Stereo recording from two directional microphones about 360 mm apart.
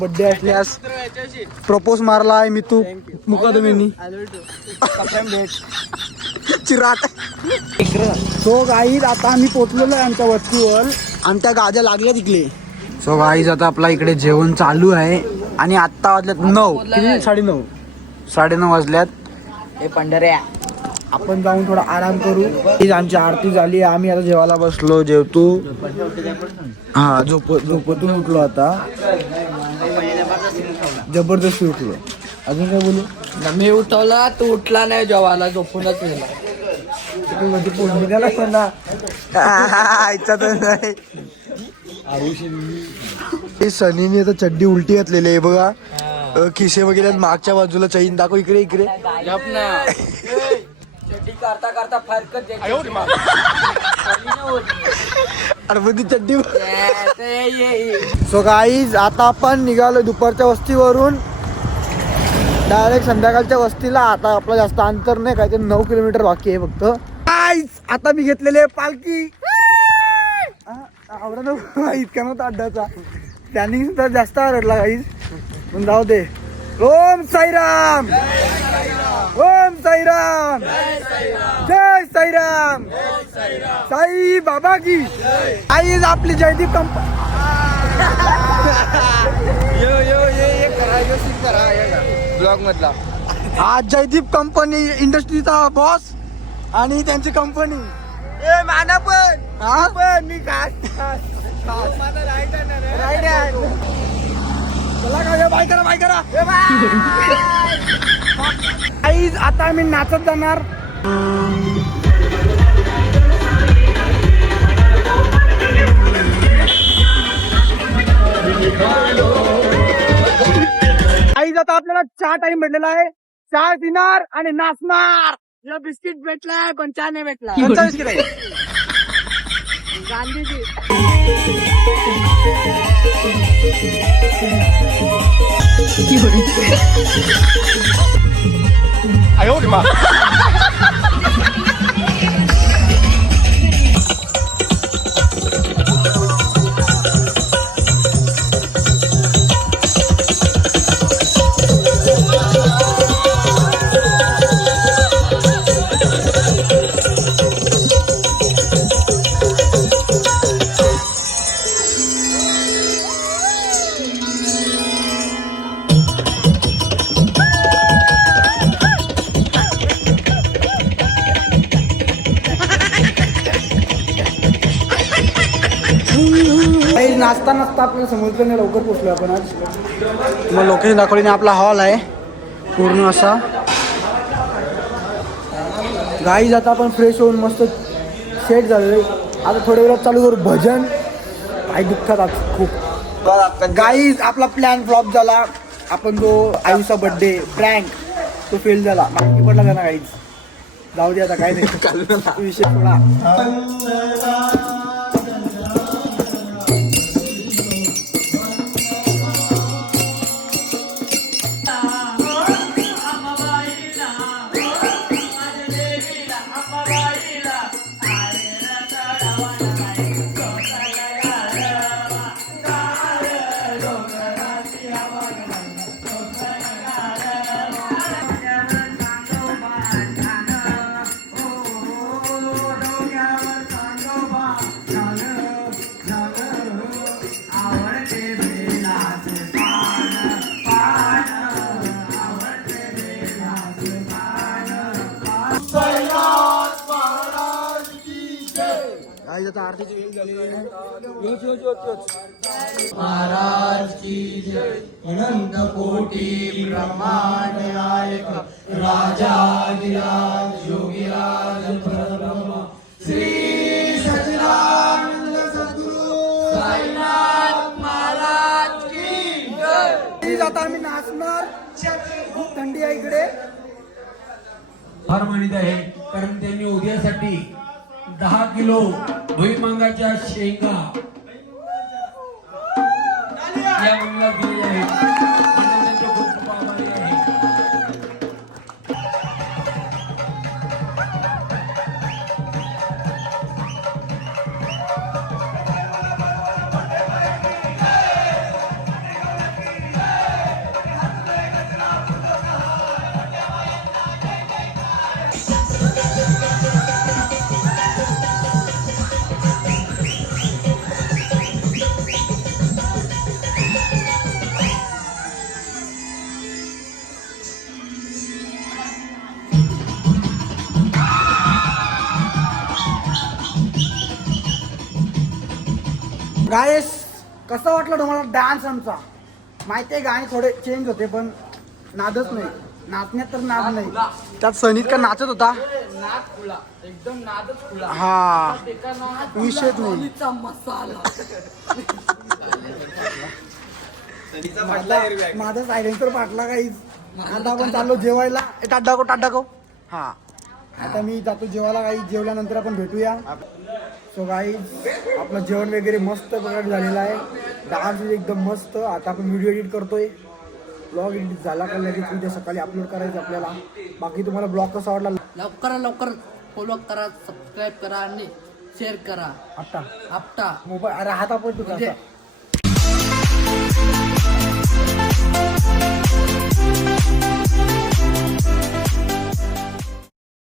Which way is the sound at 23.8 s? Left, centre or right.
Right.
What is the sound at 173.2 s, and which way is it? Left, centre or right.
Music, right.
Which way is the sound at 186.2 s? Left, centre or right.
Centre.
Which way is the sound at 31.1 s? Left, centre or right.
Centre.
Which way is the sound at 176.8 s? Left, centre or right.
Centre.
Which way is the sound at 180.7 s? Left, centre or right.
Centre.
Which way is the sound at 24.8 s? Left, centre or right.
Centre.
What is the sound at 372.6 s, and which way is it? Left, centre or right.
Music, centre.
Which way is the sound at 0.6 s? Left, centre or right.
Centre.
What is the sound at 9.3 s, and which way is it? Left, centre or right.
Speech, centre.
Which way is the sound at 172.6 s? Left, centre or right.
Centre.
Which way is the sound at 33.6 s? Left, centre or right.
Centre.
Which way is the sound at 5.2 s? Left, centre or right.
Centre.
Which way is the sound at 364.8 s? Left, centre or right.
Centre.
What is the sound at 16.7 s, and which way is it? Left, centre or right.
Speech, right.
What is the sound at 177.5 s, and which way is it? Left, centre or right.
A man's voice, centre.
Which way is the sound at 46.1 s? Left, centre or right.
Right.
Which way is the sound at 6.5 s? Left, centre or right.
Centre.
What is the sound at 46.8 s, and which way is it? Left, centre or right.
Speech, right.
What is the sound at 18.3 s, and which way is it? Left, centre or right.
Speech, centre.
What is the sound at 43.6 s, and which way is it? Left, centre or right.
Speech, centre.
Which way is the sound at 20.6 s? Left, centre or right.
Centre.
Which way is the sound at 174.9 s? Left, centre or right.
Centre.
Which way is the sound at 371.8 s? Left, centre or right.
Centre.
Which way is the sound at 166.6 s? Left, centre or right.
Centre.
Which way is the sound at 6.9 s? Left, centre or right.
Centre.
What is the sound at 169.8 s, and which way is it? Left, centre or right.
Music, right.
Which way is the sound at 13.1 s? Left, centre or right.
Centre.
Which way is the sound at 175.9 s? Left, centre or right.
Centre.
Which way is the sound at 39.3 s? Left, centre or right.
Centre.